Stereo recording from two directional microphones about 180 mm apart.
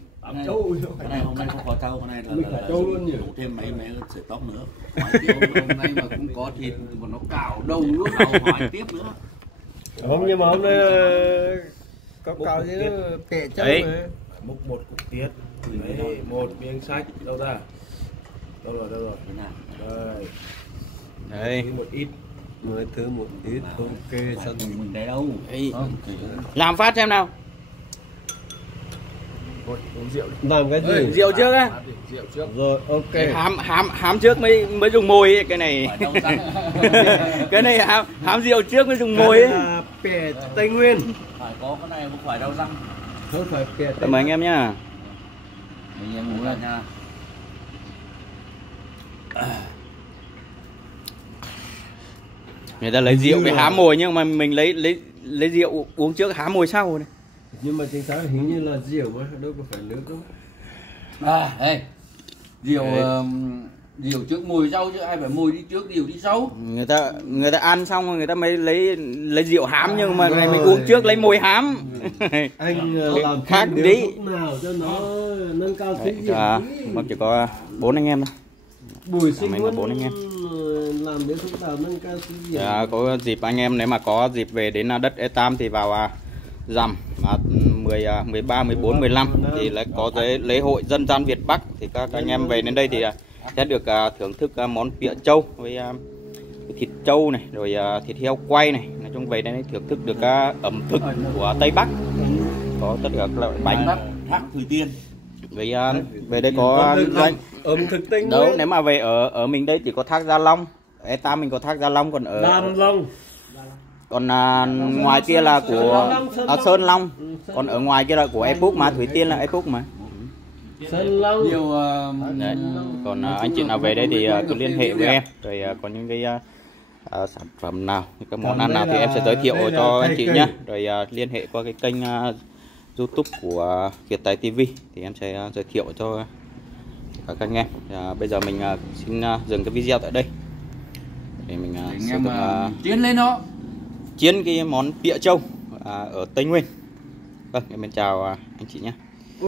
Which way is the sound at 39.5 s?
60° left (ahead or behind).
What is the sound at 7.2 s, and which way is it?
Speech, 10° right (ahead or behind).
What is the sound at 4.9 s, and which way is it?
Speech, 65° left (ahead or behind).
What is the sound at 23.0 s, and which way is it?
Speech, 65° left (ahead or behind).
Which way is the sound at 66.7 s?
20° left (ahead or behind).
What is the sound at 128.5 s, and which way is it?
Speech, 5° left (ahead or behind).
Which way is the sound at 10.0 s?
55° left (ahead or behind).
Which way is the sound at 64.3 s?
30° right (ahead or behind).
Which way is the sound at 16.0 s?
50° left (ahead or behind).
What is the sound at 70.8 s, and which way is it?
Speech, 10° left (ahead or behind).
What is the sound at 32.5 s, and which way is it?
Speech, 45° left (ahead or behind).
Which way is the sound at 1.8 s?
45° right (ahead or behind).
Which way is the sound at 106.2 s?
20° left (ahead or behind).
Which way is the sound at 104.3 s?
40° right (ahead or behind).